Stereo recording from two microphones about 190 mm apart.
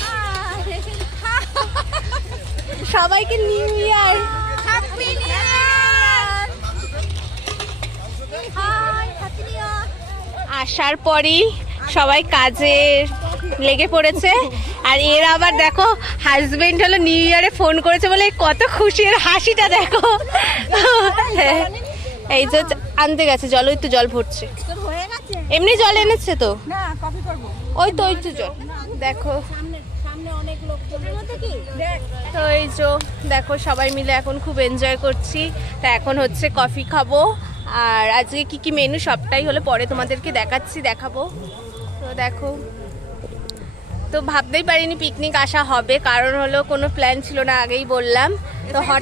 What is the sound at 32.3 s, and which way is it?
Speech, 10° right (ahead or behind).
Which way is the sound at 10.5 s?
Centre (ahead or behind).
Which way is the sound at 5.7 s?
30° left (ahead or behind).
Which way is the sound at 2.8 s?
10° right (ahead or behind).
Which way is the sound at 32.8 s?
15° right (ahead or behind).